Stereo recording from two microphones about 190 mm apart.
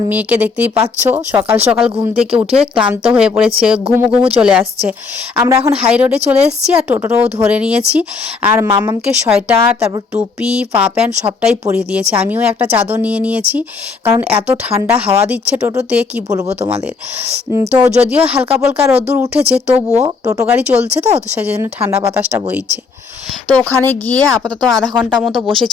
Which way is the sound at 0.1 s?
10° right (ahead or behind).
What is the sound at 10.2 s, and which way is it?
Speech, 5° right (ahead or behind).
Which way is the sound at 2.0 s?
25° right (ahead or behind).